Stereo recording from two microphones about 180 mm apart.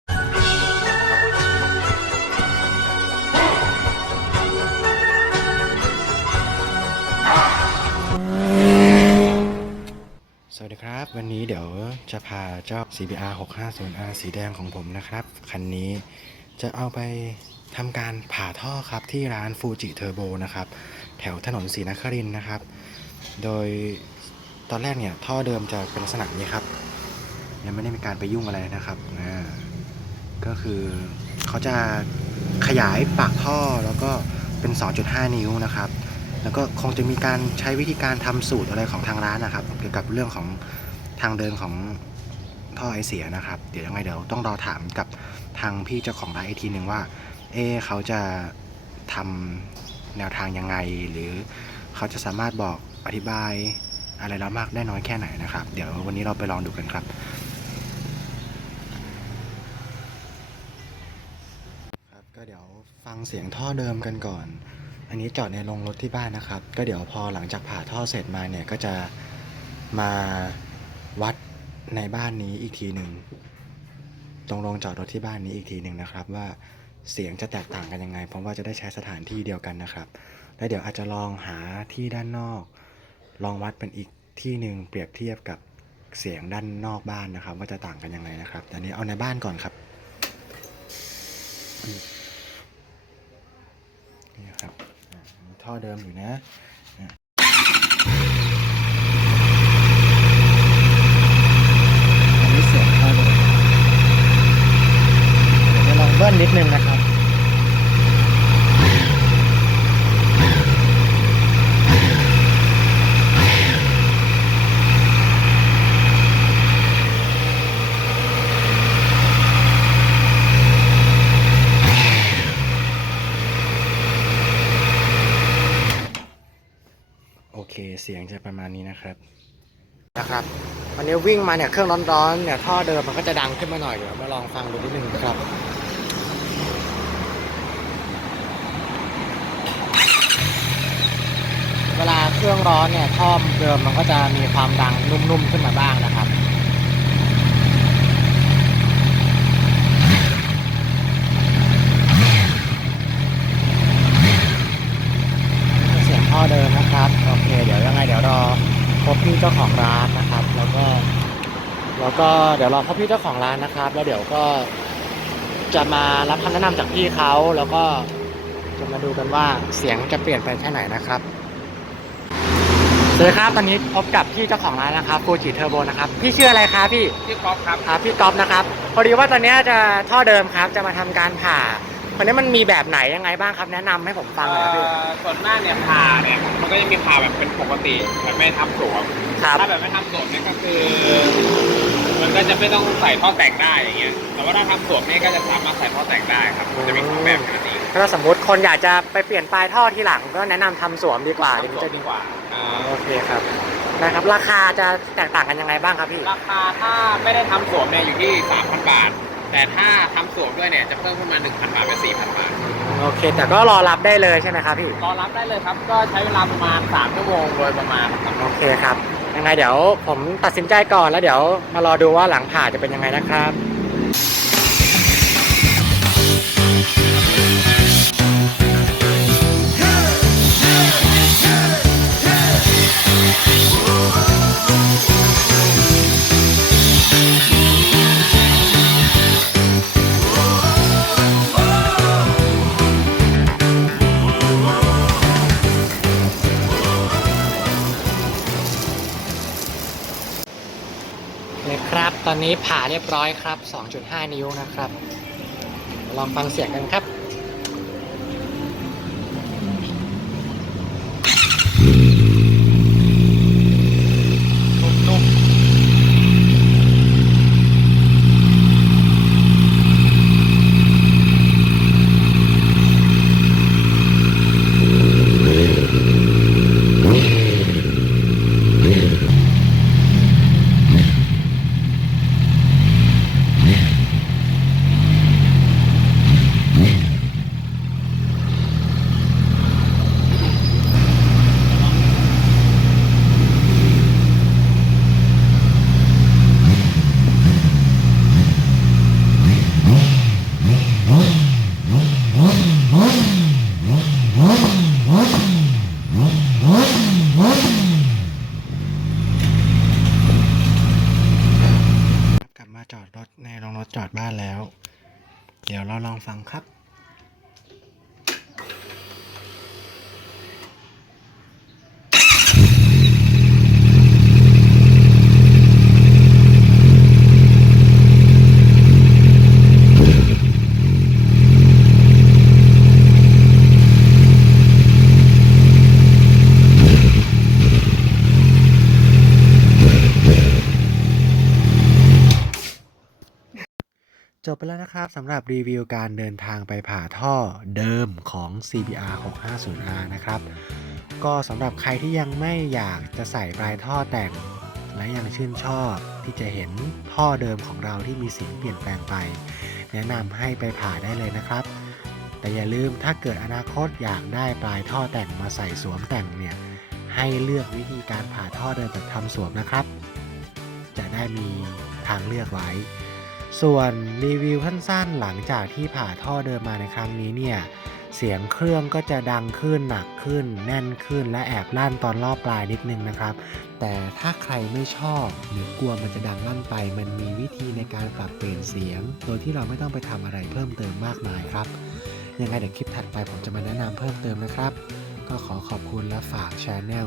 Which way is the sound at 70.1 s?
25° right (ahead or behind).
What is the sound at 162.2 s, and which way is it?
Speech, 5° right (ahead or behind).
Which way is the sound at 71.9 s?
25° right (ahead or behind).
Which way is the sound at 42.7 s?
Centre (ahead or behind).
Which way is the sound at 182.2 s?
20° right (ahead or behind).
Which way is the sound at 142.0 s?
Centre (ahead or behind).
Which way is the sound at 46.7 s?
Centre (ahead or behind).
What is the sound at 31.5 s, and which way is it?
Speech, centre (ahead or behind).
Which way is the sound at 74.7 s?
25° right (ahead or behind).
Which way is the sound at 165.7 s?
5° right (ahead or behind).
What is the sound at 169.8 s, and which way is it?
Speech, centre (ahead or behind).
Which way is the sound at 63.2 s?
25° right (ahead or behind).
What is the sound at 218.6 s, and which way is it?
Speech, 15° right (ahead or behind).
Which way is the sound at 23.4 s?
Centre (ahead or behind).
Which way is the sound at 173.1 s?
10° right (ahead or behind).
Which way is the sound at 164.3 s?
5° right (ahead or behind).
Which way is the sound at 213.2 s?
10° right (ahead or behind).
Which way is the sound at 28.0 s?
Centre (ahead or behind).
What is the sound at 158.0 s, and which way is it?
Vehicle, 15° right (ahead or behind).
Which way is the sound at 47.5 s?
Centre (ahead or behind).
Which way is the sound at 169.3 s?
10° right (ahead or behind).